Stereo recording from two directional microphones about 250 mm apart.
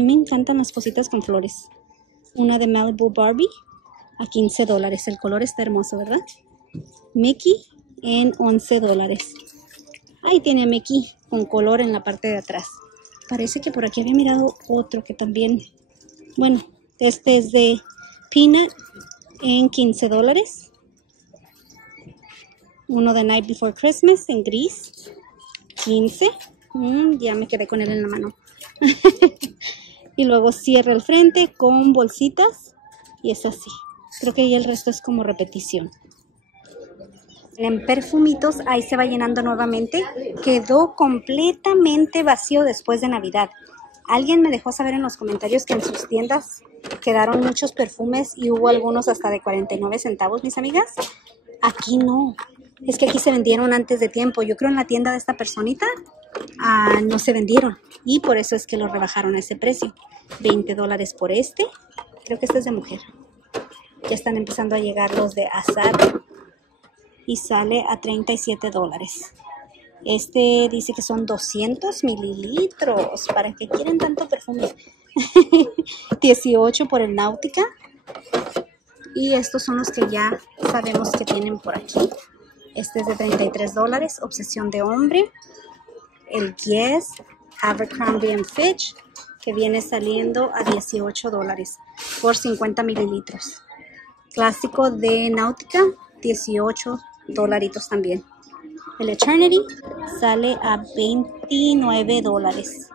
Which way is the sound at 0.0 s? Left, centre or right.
Right.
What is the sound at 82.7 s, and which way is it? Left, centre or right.
A woman's voice, centre.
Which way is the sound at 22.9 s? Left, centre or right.
Right.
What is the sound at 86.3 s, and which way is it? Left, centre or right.
A woman's voice, centre.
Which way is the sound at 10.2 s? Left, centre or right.
Right.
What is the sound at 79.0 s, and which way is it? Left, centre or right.
Speech, centre.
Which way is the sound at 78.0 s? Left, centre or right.
Centre.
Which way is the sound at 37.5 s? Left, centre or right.
Centre.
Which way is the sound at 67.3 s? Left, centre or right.
Right.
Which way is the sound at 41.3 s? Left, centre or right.
Centre.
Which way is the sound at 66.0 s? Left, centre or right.
Centre.